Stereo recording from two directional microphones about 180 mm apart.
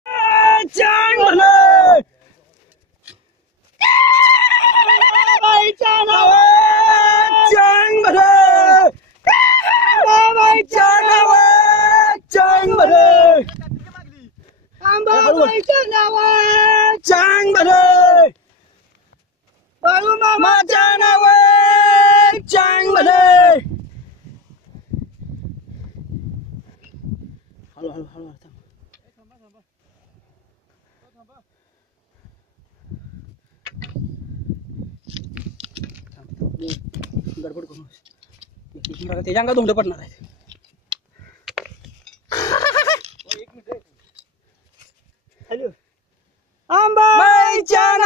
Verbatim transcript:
चांद भले भाई चांद चांद भले भाई चांद चांद भले भाई चांद चांद भले baru mama jana we chang bade halo halo halo tam eh thamba thamba to thamba थांब गडबड करू नको त्याच्या अंगात धुंड पडणार आहे एक मिनिट हॅलो आंबा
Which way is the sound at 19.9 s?
30° right (ahead or behind).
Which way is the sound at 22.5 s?
25° left (ahead or behind).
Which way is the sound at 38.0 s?
25° right (ahead or behind).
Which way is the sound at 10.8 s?
15° left (ahead or behind).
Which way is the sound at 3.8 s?
15° left (ahead or behind).